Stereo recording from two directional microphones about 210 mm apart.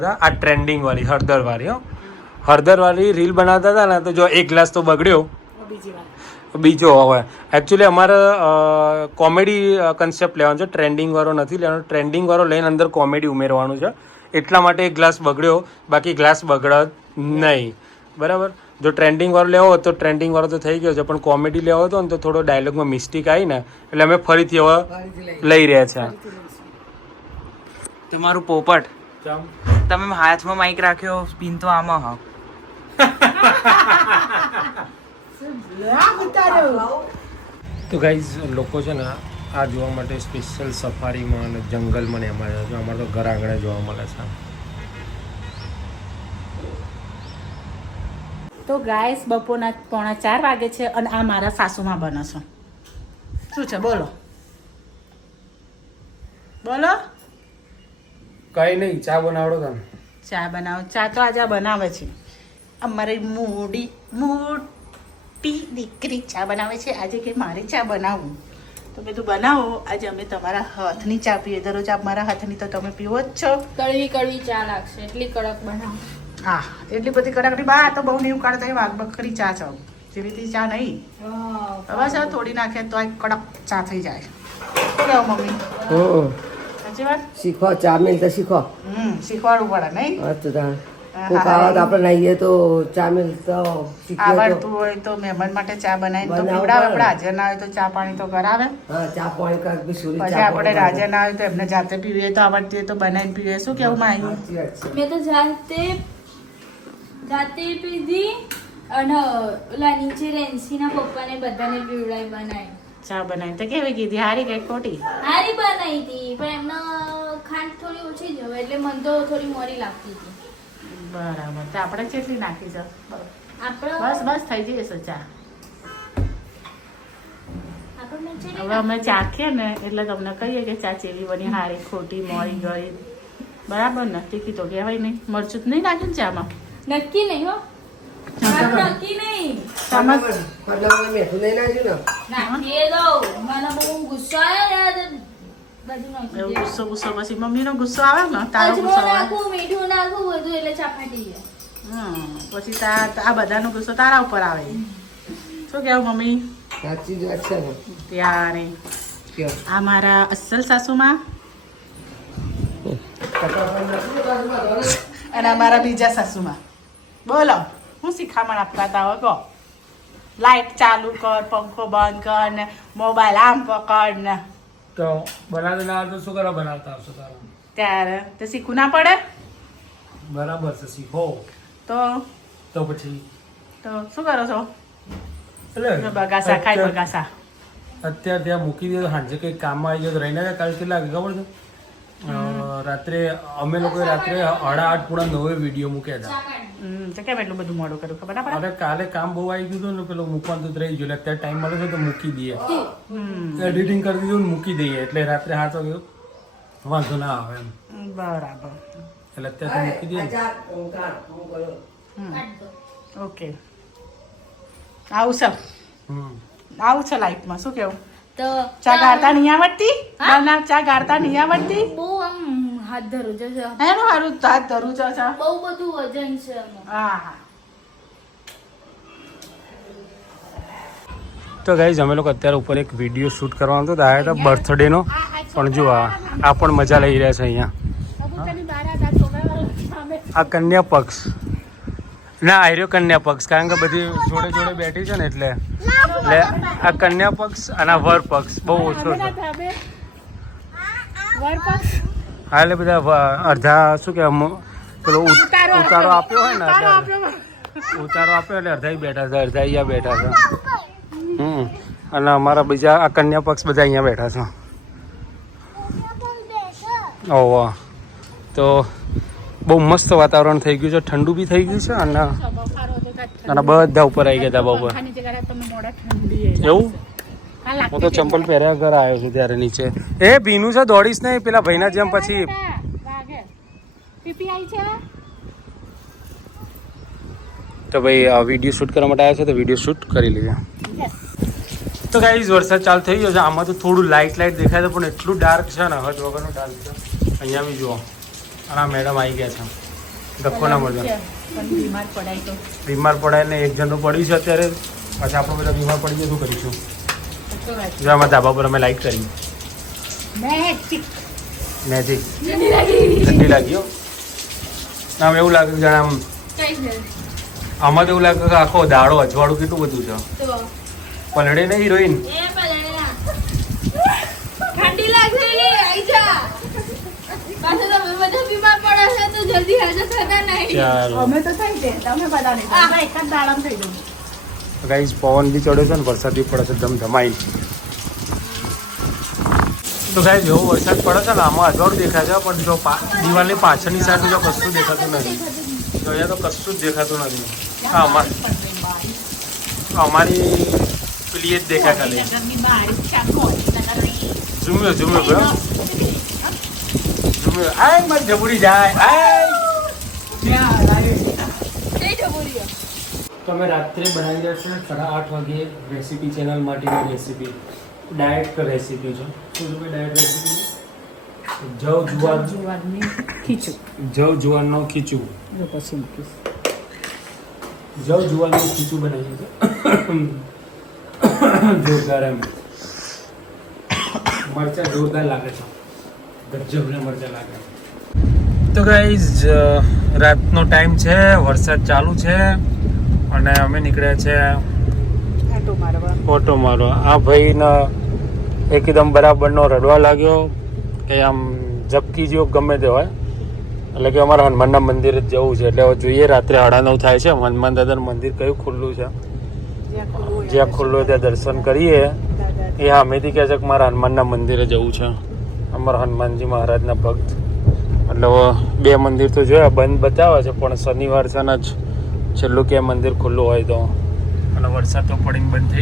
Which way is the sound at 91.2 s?
Centre (ahead or behind).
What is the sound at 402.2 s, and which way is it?
A man's voice, 15° right (ahead or behind).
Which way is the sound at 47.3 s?
Centre (ahead or behind).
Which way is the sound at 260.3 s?
20° right (ahead or behind).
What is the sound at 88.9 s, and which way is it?
A woman's voice, centre (ahead or behind).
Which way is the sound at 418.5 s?
25° right (ahead or behind).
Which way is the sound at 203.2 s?
5° right (ahead or behind).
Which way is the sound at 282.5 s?
50° right (ahead or behind).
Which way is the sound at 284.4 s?
50° right (ahead or behind).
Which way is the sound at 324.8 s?
30° right (ahead or behind).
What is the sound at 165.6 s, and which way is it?
A woman's voice, centre (ahead or behind).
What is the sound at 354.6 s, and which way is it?
Boat, centre (ahead or behind).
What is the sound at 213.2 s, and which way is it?
A woman's voice, 5° right (ahead or behind).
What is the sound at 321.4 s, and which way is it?
A man's voice, centre (ahead or behind).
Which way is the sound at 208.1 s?
5° right (ahead or behind).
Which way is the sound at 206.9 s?
10° right (ahead or behind).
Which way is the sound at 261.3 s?
25° right (ahead or behind).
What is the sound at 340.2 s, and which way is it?
Speech, centre (ahead or behind).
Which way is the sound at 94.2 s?
Centre (ahead or behind).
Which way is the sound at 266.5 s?
30° right (ahead or behind).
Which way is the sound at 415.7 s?
15° left (ahead or behind).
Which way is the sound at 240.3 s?
15° right (ahead or behind).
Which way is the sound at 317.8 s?
Centre (ahead or behind).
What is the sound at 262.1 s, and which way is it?
Speech, 10° right (ahead or behind).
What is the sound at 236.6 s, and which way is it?
A child's voice, centre (ahead or behind).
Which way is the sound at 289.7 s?
25° right (ahead or behind).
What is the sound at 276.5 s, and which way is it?
Speech, 30° right (ahead or behind).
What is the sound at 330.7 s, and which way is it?
A woman's voice, 25° right (ahead or behind).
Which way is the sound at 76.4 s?
Centre (ahead or behind).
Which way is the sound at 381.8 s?
20° right (ahead or behind).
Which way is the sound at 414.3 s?
15° right (ahead or behind).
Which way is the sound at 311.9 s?
10° right (ahead or behind).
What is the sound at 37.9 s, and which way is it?
Speech, centre (ahead or behind).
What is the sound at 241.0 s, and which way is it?
A child's voice, centre (ahead or behind).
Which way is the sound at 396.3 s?
30° right (ahead or behind).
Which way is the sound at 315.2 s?
Centre (ahead or behind).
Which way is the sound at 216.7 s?
5° right (ahead or behind).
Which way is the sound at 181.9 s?
5° right (ahead or behind).